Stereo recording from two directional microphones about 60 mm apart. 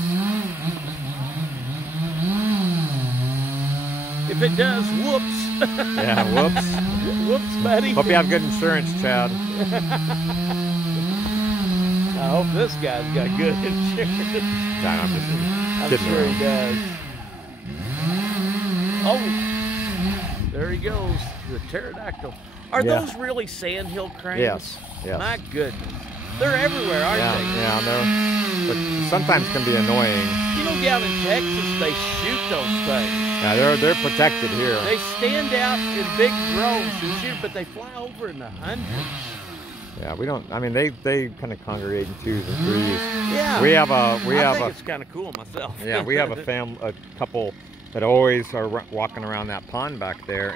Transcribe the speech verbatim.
If it does, whoops. Yeah, whoops. Whoops, buddy. Hope you have good insurance, Chad. I hope this guy's got good insurance. Nah, I'm just I'm sure around. He does. Oh, there he goes, the pterodactyl. Are yeah. those really sandhill cranes? Yes, yes. My goodness. They're everywhere, aren't yeah, they? Yeah, they're, but sometimes can be annoying. You know, down in Texas, they shoot those things. Yeah, they're, they're protected here. They stand out in big droves, but they fly over in the hundreds. Yeah, we don't, I mean, they, they kind of congregate in twos and threes. Yeah. We have a, we I have think a, it's kind of cool myself. Yeah, we have a fam, a couple that always are walking around that pond back there.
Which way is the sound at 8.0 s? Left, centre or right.
Left.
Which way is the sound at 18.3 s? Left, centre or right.
Right.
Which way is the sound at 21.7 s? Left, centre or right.
Centre.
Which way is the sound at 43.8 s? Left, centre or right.
Left.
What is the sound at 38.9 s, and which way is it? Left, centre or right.
Speech, right.